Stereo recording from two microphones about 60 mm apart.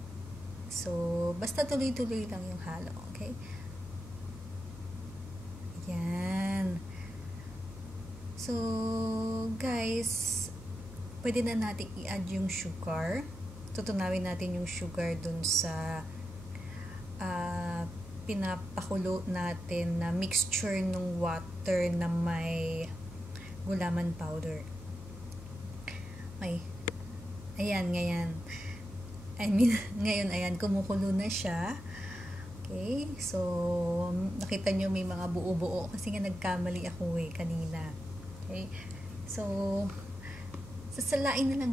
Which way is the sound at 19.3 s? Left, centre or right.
Centre.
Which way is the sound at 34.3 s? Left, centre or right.
Centre.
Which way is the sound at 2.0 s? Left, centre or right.
Centre.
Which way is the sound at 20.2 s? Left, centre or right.
Centre.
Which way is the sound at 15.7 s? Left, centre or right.
Centre.